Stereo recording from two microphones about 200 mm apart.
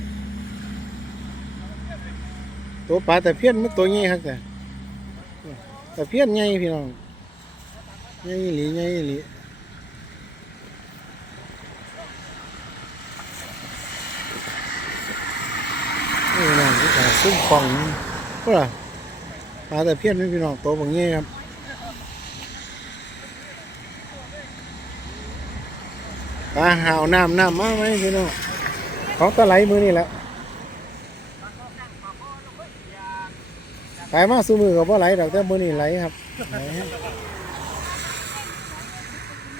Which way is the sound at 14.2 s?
50° left (ahead or behind).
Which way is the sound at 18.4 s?
Centre (ahead or behind).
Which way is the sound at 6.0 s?
Centre (ahead or behind).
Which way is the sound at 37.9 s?
60° right (ahead or behind).